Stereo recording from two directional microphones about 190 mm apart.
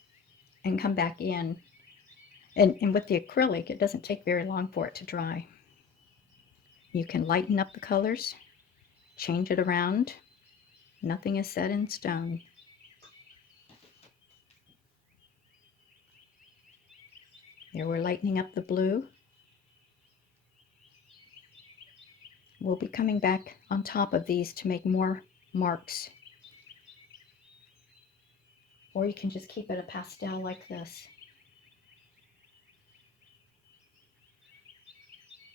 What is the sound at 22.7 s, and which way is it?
Speech, 50° left (ahead or behind).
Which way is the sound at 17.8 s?
50° left (ahead or behind).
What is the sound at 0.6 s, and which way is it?
Speech, 55° left (ahead or behind).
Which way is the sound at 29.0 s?
55° left (ahead or behind).